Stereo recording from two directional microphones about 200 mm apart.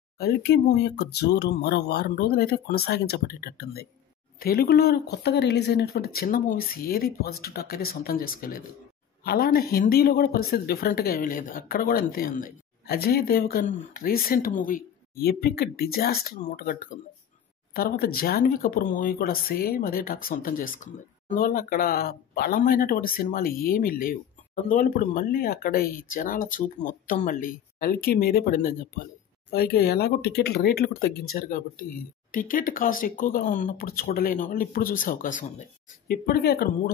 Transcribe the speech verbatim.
కల్కి మూవీ యొక్క జోరు మరో వారం రోజులైతే కొనసాగించబడేటట్టుంది. తెలుగులో కొత్తగా రిలీజ్ అయినటువంటి చిన్న మూవీస్ ఏది పాజిటివ్ టాక్ అయితే సొంతం చేసుకోలేదు. అలానే హిందీలో కూడా పరిస్థితి డిఫరెంట్గా ఏమీ లేదు, అక్కడ కూడా అంతే ఉంది. Ajay Devgan recent movie epic disaster మూటగట్టుకుంది. తర్వాత జాన్వీ కపూర్ మూవీ కూడా సేమ్ అదే టాక్ సొంతం చేసుకుంది. అందువల్ల అక్కడ బలమైనటువంటి సినిమాలు ఏమీ లేవు. అందువల్ల ఇప్పుడు మళ్ళీ అక్కడ ఈ జనాల చూపు మొత్తం మళ్ళీ కల్కి మీదే పడిందని చెప్పాలి. పైగా ఎలాగో టికెట్ల రేట్లు కూడా తగ్గించారు కాబట్టి టికెట్ కాస్ట్ ఎక్కువగా ఉన్నప్పుడు చూడలేని వాళ్ళు ఇప్పుడు చూసే అవకాశం ఉంది. ఇప్పటికే అక్కడ మూడు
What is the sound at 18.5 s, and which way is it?
Speech, 45° left (ahead or behind).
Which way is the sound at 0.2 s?
55° left (ahead or behind).